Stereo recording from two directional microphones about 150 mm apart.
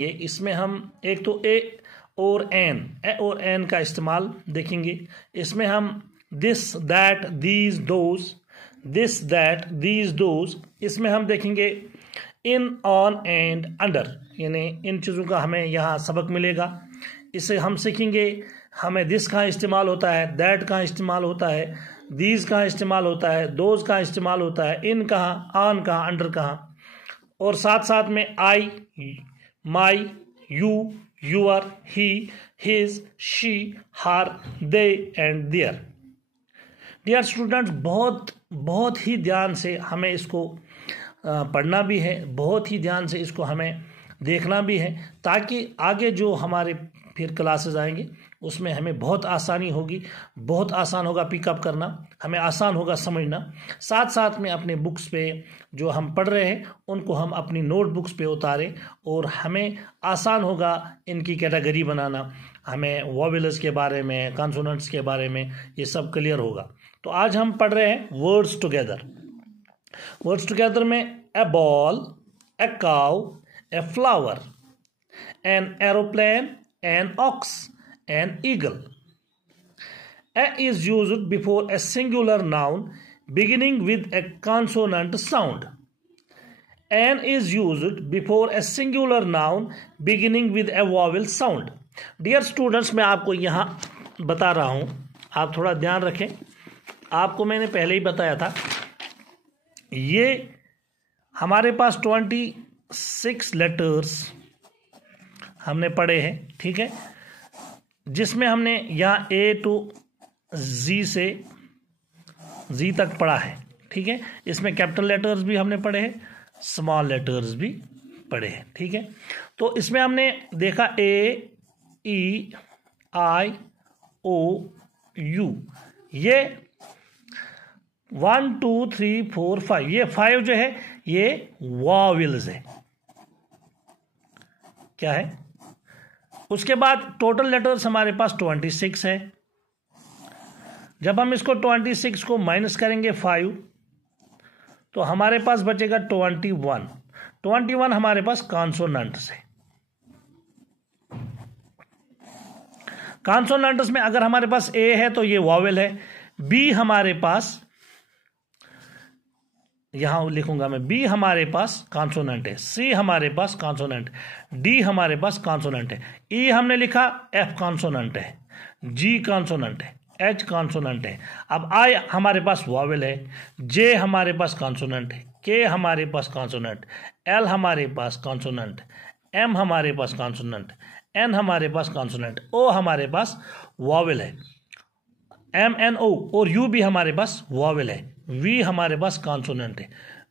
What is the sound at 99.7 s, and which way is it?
Speech, 15° right (ahead or behind).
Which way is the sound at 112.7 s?
10° right (ahead or behind).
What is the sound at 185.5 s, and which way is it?
A man's voice, 10° right (ahead or behind).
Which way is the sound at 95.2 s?
10° right (ahead or behind).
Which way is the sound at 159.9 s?
15° right (ahead or behind).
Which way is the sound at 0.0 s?
20° right (ahead or behind).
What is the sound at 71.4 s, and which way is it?
Speech, 20° right (ahead or behind).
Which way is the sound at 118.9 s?
15° right (ahead or behind).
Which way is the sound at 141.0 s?
15° right (ahead or behind).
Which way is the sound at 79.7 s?
25° right (ahead or behind).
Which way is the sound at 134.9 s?
15° right (ahead or behind).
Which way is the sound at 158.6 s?
10° right (ahead or behind).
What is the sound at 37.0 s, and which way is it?
Speech, 20° right (ahead or behind).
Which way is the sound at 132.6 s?
25° left (ahead or behind).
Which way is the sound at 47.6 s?
20° right (ahead or behind).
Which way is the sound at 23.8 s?
15° right (ahead or behind).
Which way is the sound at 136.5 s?
10° right (ahead or behind).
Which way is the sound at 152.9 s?
15° right (ahead or behind).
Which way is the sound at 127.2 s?
20° right (ahead or behind).